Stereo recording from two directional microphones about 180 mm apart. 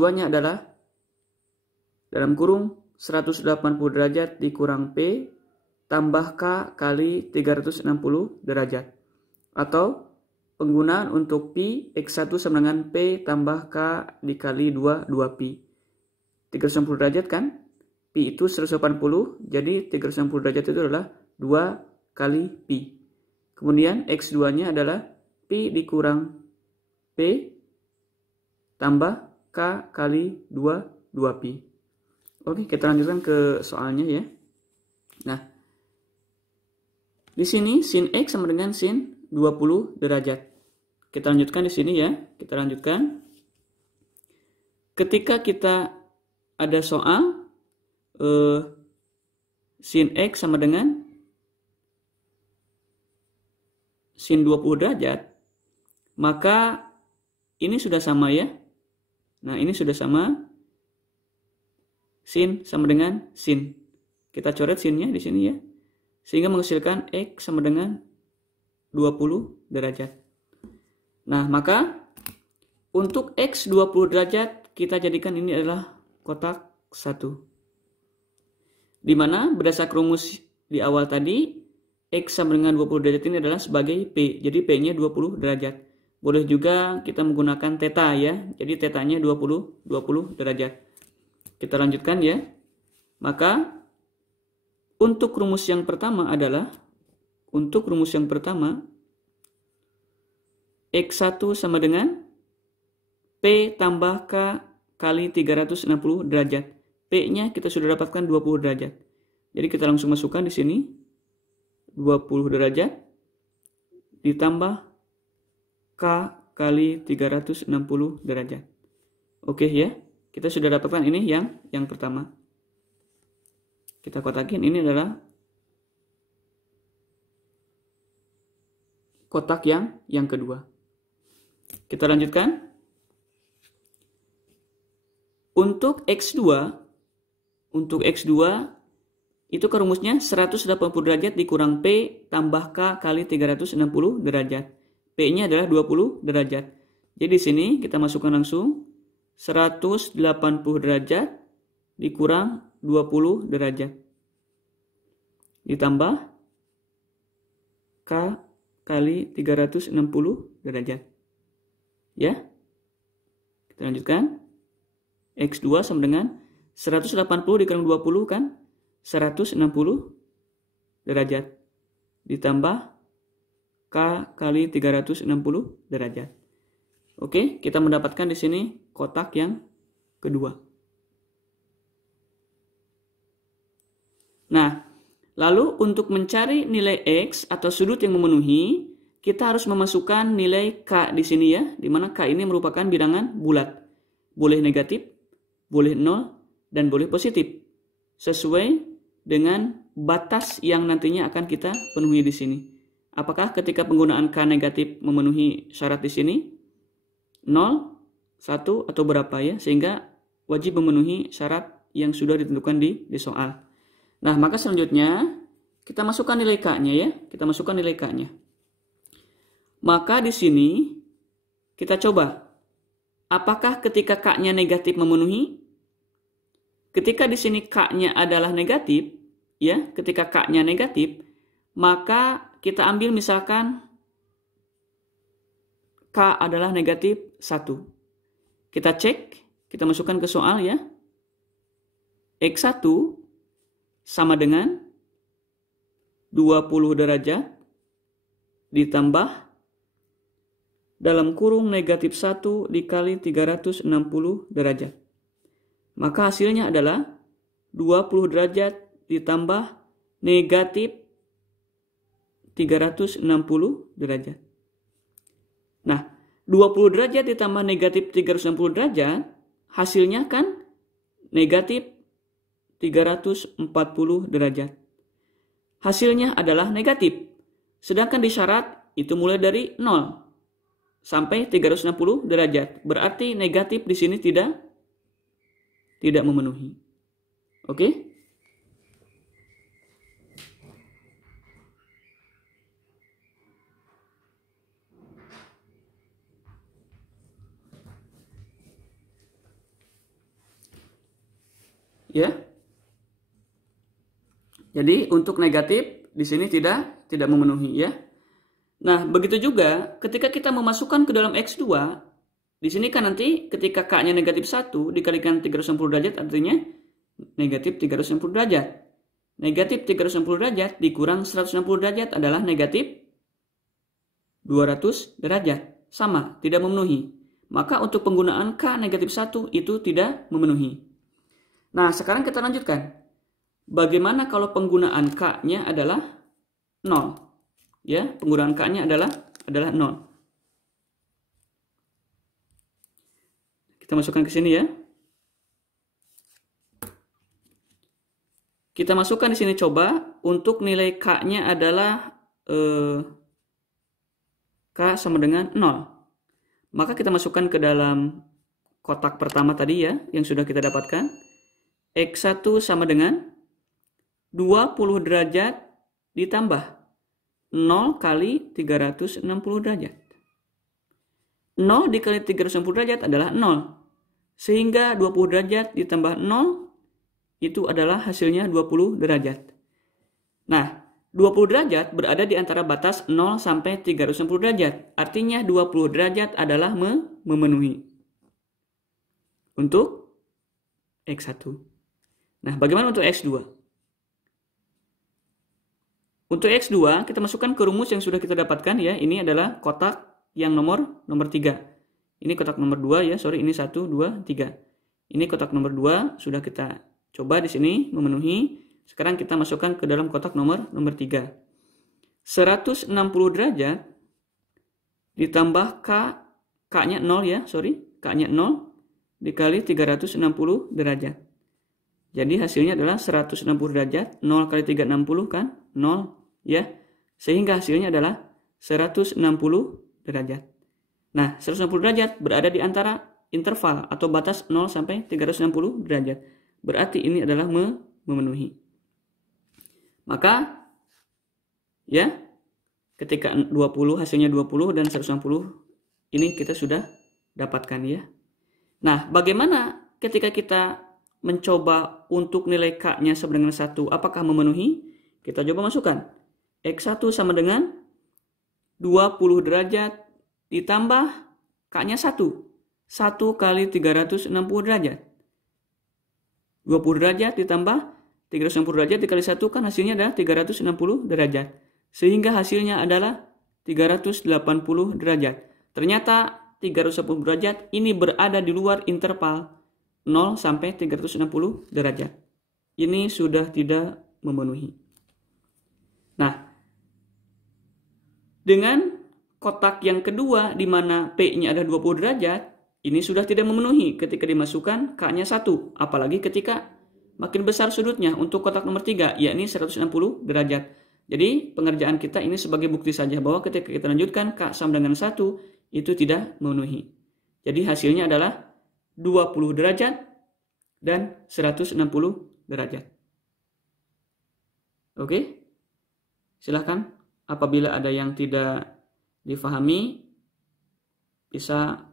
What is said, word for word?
Keduanya adalah dalam kurung seratus delapan puluh derajat dikurang P tambah K kali tiga ratus enam puluh derajat. Atau penggunaan untuk pi X satu sama dengan P tambah K dikali dua, dua pi. tiga ratus enam puluh derajat kan? Pi itu seratus delapan puluh, jadi tiga ratus enam puluh derajat itu adalah dua kali pi. Kemudian X dua-nya adalah pi dikurang P tambah K kali dua, dua pi. Oke, kita lanjutkan ke soalnya ya. Nah, di sini sin X sama dengan sin dua puluh derajat. Kita lanjutkan di sini ya. Kita lanjutkan. Ketika kita ada soal eh, sin X sama dengan sin dua puluh derajat, maka ini sudah sama ya. Nah, ini sudah sama. Sin sama dengan sin. Kita coret sinnya di sini ya. Sehingga menghasilkan X sama dengan dua puluh derajat. Nah, maka untuk X dua puluh derajat kita jadikan ini adalah kotak satu. Dimana berdasarkan rumus di awal tadi, X sama dengan dua puluh derajat ini adalah sebagai P. Jadi P-nya dua puluh derajat. Boleh juga kita menggunakan theta ya. Jadi theta-nya dua puluh, dua puluh derajat. Kita lanjutkan ya. Maka untuk rumus yang pertama adalah untuk rumus yang pertama X satu sama dengan P tambah K kali tiga ratus enam puluh derajat. P-nya kita sudah dapatkan dua puluh derajat. Jadi kita langsung masukkan di sini dua puluh derajat ditambah K kali tiga ratus enam puluh derajat. Oke ya. Kita sudah dapatkan ini yang yang pertama. Kita kotakin, ini adalah kotak yang yang kedua. Kita lanjutkan. Untuk X dua, untuk X dua itu kan rumusnya seratus delapan puluh derajat dikurang P tambah K kali tiga ratus enam puluh derajat. P-nya adalah dua puluh derajat. Jadi di sini kita masukkan langsung seratus delapan puluh derajat dikurang dua puluh derajat. Ditambah K kali tiga ratus enam puluh derajat. Ya. Kita lanjutkan. X dua sama dengan seratus delapan puluh dikurang dua puluh kan seratus enam puluh derajat. Ditambah K kali tiga ratus enam puluh derajat. Oke, kita mendapatkan di sini kotak yang kedua. Nah, lalu untuk mencari nilai X atau sudut yang memenuhi, kita harus memasukkan nilai K di sini ya, di mana K ini merupakan bilangan bulat. Boleh negatif, boleh nol, dan boleh positif. Sesuai dengan batas yang nantinya akan kita penuhi di sini. Apakah ketika penggunaan K negatif memenuhi syarat di sini? nol, satu, atau berapa ya? Sehingga wajib memenuhi syarat yang sudah ditentukan di, di soal. Nah, maka selanjutnya kita masukkan nilai K-nya ya. Kita masukkan nilai K-nya. Maka di sini kita coba. Apakah ketika K-nya negatif memenuhi? Ketika di sini K-nya adalah negatif, ya, ketika K-nya negatif, maka kita ambil misalkan K adalah negatif satu. Kita cek, kita masukkan ke soal ya. X satu sama dengan dua puluh derajat ditambah dalam kurung negatif satu dikali tiga ratus enam puluh derajat. Maka hasilnya adalah dua puluh derajat ditambah negatif tiga ratus enam puluh derajat. Nah, dua puluh derajat ditambah negatif tiga ratus enam puluh derajat, hasilnya kan negatif tiga ratus empat puluh derajat. Hasilnya adalah negatif. Sedangkan di syarat itu mulai dari nol sampai tiga ratus enam puluh derajat. Berarti negatif di sini tidak tidak memenuhi. Oke? Ya. Jadi untuk negatif di sini tidak tidak memenuhi ya. Nah, begitu juga ketika kita memasukkan ke dalam X dua, di sini kan nanti ketika K-nya negatif satu dikalikan tiga ratus enam puluh derajat artinya negatif tiga ratus enam puluh derajat. Negatif tiga ratus enam puluh derajat dikurang seratus enam puluh derajat adalah negatif dua ratus derajat. Sama, tidak memenuhi. Maka untuk penggunaan K negatif satu itu tidak memenuhi. Nah, sekarang kita lanjutkan. Bagaimana kalau penggunaan K-nya adalah nol? Ya, penggunaan K-nya adalah adalah nol. Kita masukkan ke sini ya. Kita masukkan di sini coba untuk nilai K-nya adalah eh, K sama dengan nol. Maka kita masukkan ke dalam kotak pertama tadi ya, yang sudah kita dapatkan. X satu sama dengan dua puluh derajat ditambah nol kali tiga ratus enam puluh derajat. nol dikali tiga ratus enam puluh derajat adalah nol. Sehingga dua puluh derajat ditambah nol itu adalah hasilnya dua puluh derajat. Nah, dua puluh derajat berada di antara batas nol sampai tiga ratus enam puluh derajat. Artinya dua puluh derajat adalah memenuhi untuk X satu. Nah, bagaimana untuk X dua? Untuk X dua, kita masukkan ke rumus yang sudah kita dapatkan ya. Ini adalah kotak yang nomor nomor tiga. Ini kotak nomor dua ya, sorry, ini satu, dua, tiga. Ini kotak nomor dua, sudah kita coba di sini memenuhi. Sekarang kita masukkan ke dalam kotak nomor nomor tiga. seratus enam puluh derajat ditambah K, K-nya nol ya, sorry, K-nya nol dikali tiga ratus enam puluh derajat. Jadi hasilnya adalah seratus enam puluh derajat, nol kali tiga ratus enam puluh kan, nol ya. Sehingga hasilnya adalah seratus enam puluh derajat. Nah, seratus enam puluh derajat berada di antara interval atau batas nol sampai tiga ratus enam puluh derajat. Berarti ini adalah memenuhi. Maka ya, ketika dua puluh hasilnya dua puluh dan seratus enam puluh ini kita sudah dapatkan ya. Nah, bagaimana ketika kita mencoba untuk nilai K-nya sama dengan satu, apakah memenuhi? Kita coba masukkan. X satu sama dengan dua puluh derajat ditambah K-nya satu. satu kali tiga ratus enam puluh derajat. dua puluh derajat ditambah tiga ratus enam puluh derajat dikali satu kan hasilnya adalah tiga ratus enam puluh derajat. Sehingga hasilnya adalah tiga ratus delapan puluh derajat. Ternyata tiga ratus delapan puluh derajat ini berada di luar interval nol sampai tiga ratus enam puluh derajat. Ini sudah tidak memenuhi. Nah, dengan kotak yang kedua di mana P-nya ada dua puluh derajat, ini sudah tidak memenuhi ketika dimasukkan K-nya satu. Apalagi ketika makin besar sudutnya untuk kotak nomor tiga, yakni seratus enam puluh derajat. Jadi pengerjaan kita ini sebagai bukti saja bahwa ketika kita lanjutkan K sama dengan satu, itu tidak memenuhi. Jadi hasilnya adalah dua puluh derajat dan seratus enam puluh derajat. Oke? Silahkan apabila ada yang tidak difahami bisa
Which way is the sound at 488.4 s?
35° left (ahead or behind).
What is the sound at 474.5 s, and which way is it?
Speech, 40° left (ahead or behind).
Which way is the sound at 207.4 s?
35° left (ahead or behind).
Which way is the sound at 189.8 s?
35° left (ahead or behind).